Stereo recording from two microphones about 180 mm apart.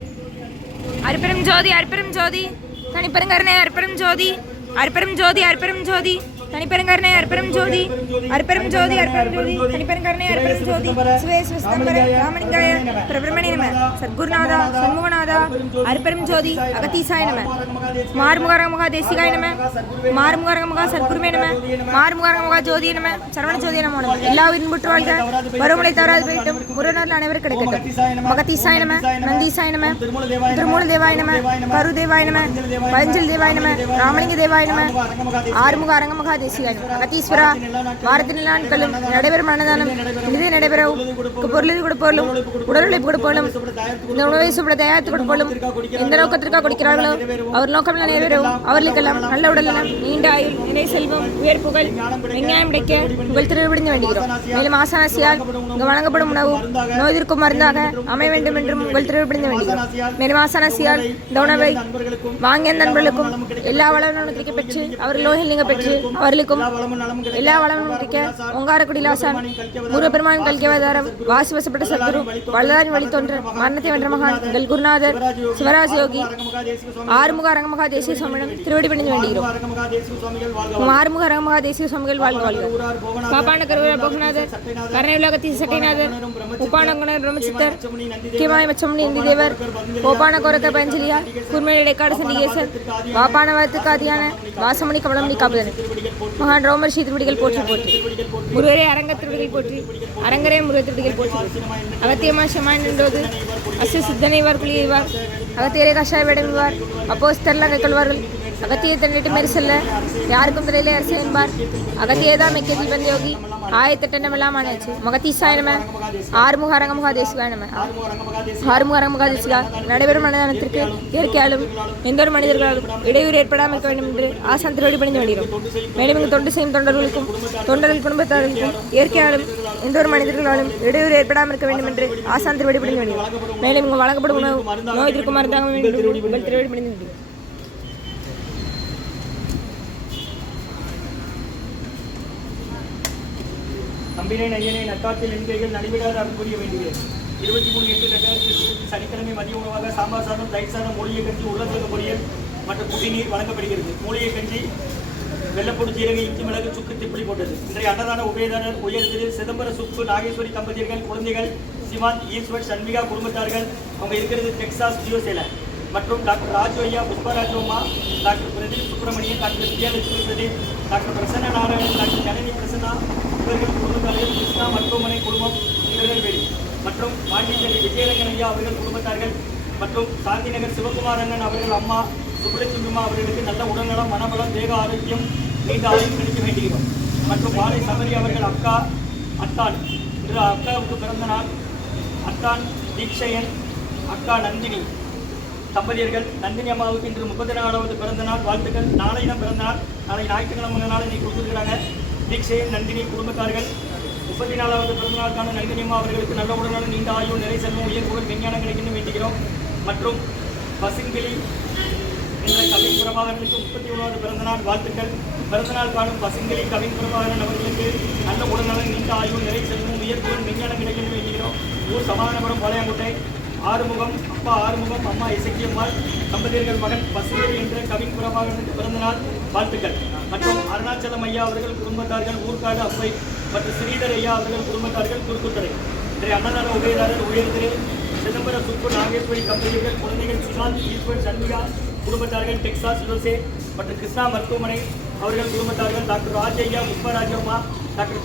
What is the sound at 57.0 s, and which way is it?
Speech, 20° right (ahead or behind).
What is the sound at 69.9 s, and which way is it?
A woman's voice, 25° right (ahead or behind).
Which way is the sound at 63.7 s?
20° right (ahead or behind).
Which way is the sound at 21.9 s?
20° right (ahead or behind).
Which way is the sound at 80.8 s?
25° right (ahead or behind).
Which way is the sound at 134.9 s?
35° right (ahead or behind).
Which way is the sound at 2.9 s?
25° right (ahead or behind).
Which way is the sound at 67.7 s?
25° right (ahead or behind).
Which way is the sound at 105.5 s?
15° right (ahead or behind).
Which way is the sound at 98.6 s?
35° right (ahead or behind).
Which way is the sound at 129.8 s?
15° right (ahead or behind).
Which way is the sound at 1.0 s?
5° right (ahead or behind).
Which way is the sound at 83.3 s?
40° right (ahead or behind).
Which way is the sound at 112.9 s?
25° right (ahead or behind).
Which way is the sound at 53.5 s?
20° right (ahead or behind).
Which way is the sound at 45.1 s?
20° right (ahead or behind).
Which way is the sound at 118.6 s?
20° right (ahead or behind).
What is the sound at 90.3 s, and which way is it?
Speech, 25° right (ahead or behind).